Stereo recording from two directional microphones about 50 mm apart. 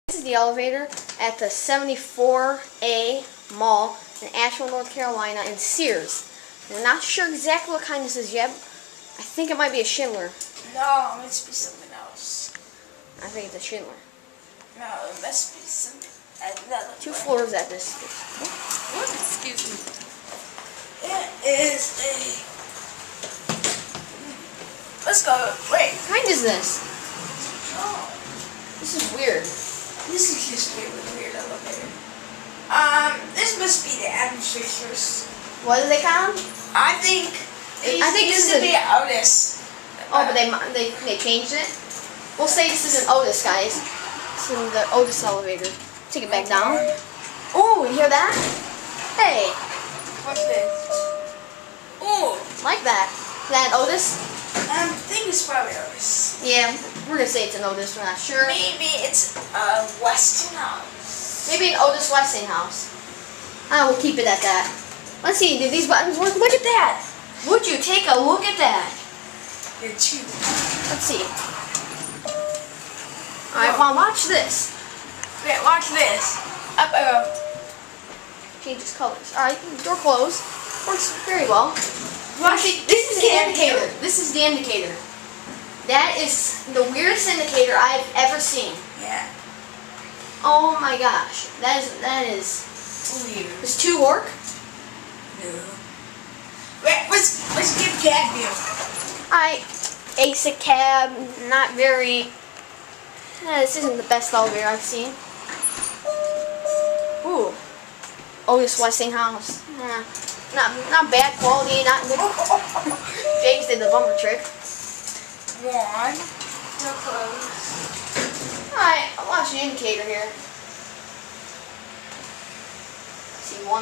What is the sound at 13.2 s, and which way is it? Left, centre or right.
Speech, right.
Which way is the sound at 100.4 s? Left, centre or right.
Centre.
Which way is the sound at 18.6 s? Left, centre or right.
Centre.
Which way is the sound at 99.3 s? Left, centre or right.
Centre.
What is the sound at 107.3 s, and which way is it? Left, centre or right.
Music, centre.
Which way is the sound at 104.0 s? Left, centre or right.
Centre.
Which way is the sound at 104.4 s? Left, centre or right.
Centre.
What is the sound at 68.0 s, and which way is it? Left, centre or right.
A woman's voice, centre.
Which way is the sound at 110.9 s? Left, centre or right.
Left.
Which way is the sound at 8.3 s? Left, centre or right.
Centre.